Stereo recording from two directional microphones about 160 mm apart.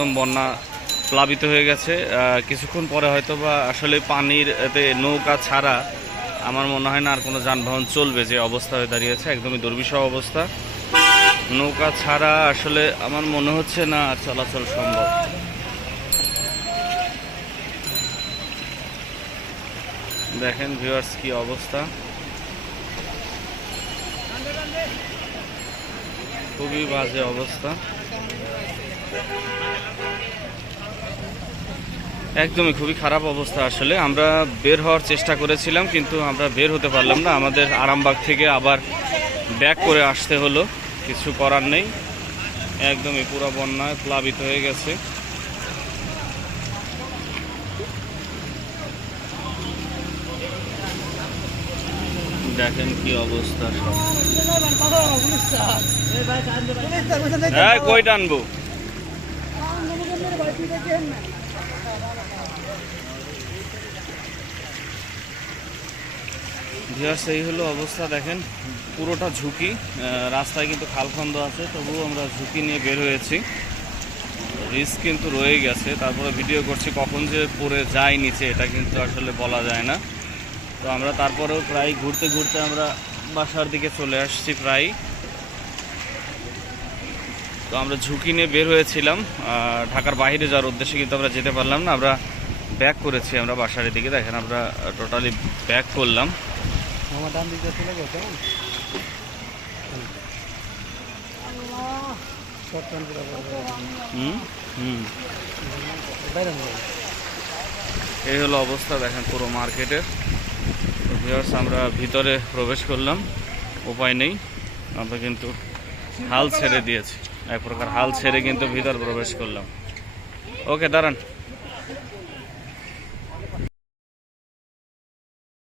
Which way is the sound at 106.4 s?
35° right (ahead or behind).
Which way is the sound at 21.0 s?
Centre (ahead or behind).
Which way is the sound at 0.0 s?
Centre (ahead or behind).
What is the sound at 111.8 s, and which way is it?
Speech, 5° left (ahead or behind).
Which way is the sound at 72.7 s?
Centre (ahead or behind).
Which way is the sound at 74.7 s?
5° right (ahead or behind).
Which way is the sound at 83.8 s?
10° right (ahead or behind).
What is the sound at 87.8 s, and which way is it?
Speech, 5° right (ahead or behind).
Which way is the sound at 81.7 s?
10° right (ahead or behind).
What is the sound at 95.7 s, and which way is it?
Speech, 5° left (ahead or behind).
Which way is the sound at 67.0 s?
Centre (ahead or behind).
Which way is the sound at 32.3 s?
Centre (ahead or behind).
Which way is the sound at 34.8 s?
Centre (ahead or behind).